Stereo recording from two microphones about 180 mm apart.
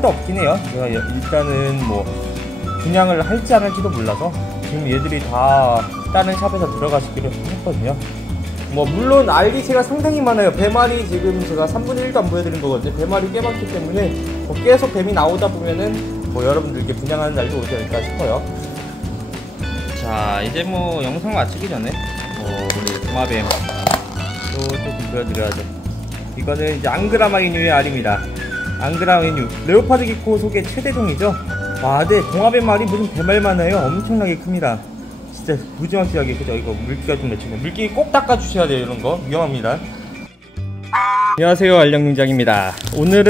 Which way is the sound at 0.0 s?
15° left (ahead or behind).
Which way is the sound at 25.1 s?
10° left (ahead or behind).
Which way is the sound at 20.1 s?
Centre (ahead or behind).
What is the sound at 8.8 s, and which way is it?
Speech, 15° left (ahead or behind).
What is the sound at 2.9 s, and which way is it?
Speech, 10° left (ahead or behind).